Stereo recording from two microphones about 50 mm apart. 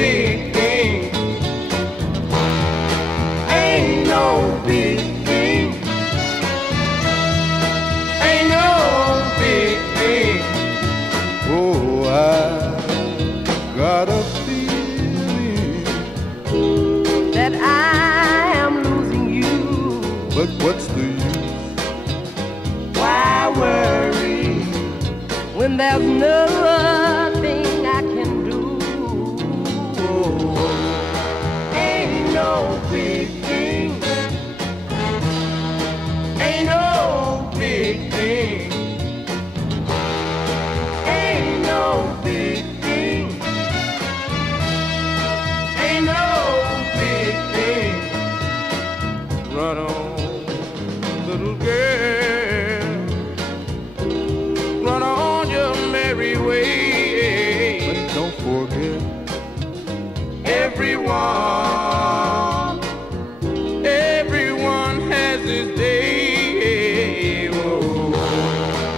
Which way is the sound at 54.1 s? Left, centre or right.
Right.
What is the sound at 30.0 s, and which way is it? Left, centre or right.
Music, right.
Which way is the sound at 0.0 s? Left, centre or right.
Right.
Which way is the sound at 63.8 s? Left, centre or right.
Right.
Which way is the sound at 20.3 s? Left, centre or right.
Right.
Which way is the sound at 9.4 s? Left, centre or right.
Centre.